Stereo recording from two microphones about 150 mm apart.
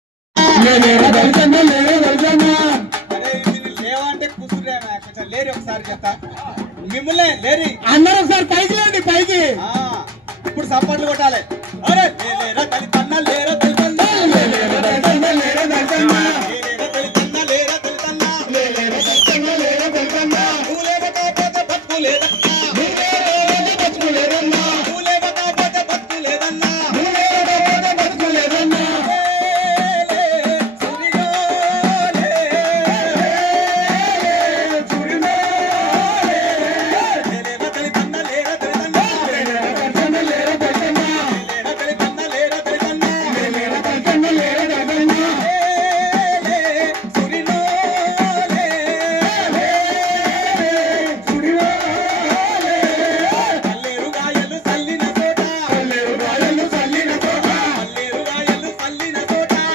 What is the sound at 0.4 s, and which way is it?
Music, 40° right (ahead or behind).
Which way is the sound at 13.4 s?
40° right (ahead or behind).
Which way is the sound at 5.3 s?
40° right (ahead or behind).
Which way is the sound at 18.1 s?
25° right (ahead or behind).